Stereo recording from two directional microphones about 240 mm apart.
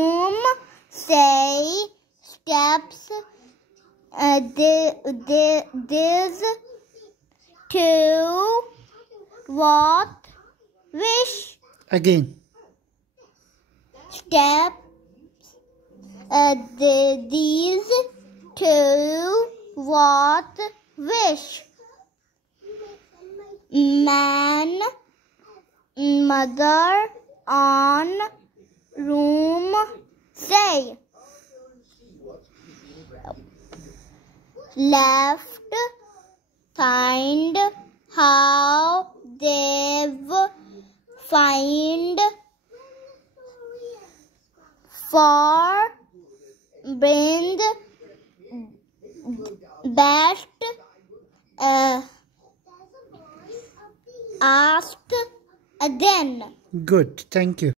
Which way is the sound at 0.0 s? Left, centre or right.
Centre.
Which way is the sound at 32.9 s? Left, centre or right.
Centre.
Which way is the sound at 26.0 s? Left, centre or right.
Centre.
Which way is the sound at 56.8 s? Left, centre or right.
Right.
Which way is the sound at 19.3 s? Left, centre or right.
Centre.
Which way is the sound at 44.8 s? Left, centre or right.
Centre.